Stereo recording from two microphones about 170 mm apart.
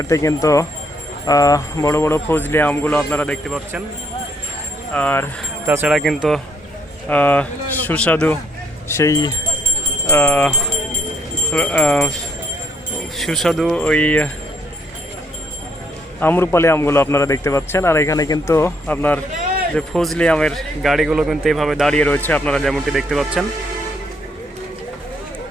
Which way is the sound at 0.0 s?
20° left (ahead or behind).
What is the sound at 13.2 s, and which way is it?
A man's voice, centre (ahead or behind).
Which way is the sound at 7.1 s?
10° left (ahead or behind).